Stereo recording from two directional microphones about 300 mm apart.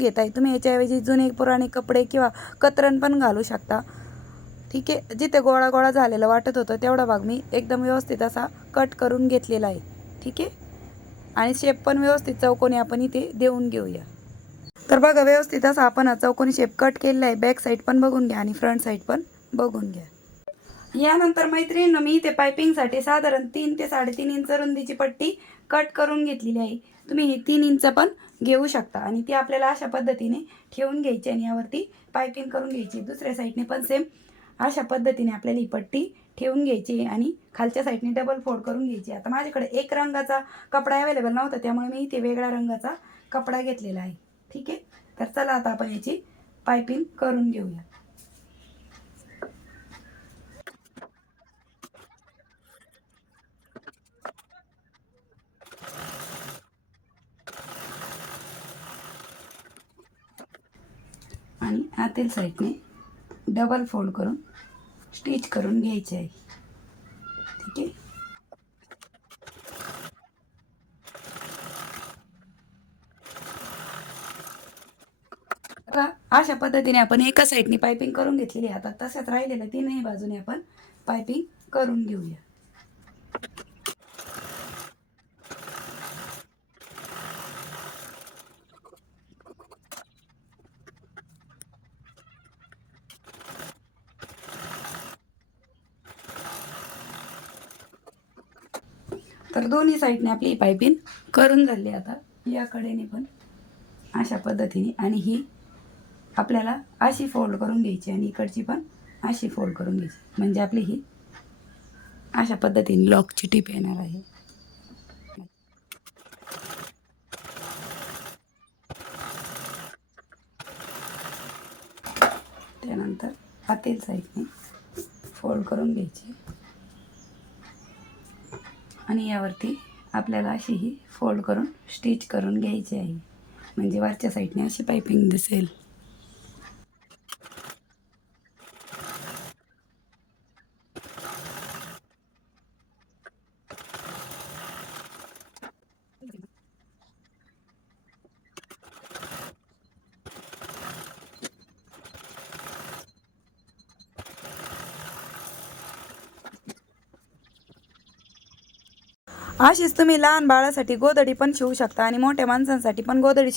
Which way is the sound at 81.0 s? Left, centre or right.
Centre.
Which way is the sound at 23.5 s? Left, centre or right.
Centre.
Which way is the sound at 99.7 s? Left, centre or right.
Centre.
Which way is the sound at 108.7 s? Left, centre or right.
Centre.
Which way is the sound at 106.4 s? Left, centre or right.
Centre.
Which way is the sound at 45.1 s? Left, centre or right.
Centre.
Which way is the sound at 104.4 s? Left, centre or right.
Centre.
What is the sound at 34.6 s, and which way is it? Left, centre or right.
Speech, centre.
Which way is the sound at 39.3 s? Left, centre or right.
Centre.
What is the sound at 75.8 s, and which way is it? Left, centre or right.
A woman's voice, centre.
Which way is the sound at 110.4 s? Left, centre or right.
Centre.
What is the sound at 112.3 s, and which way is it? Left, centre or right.
Speech, centre.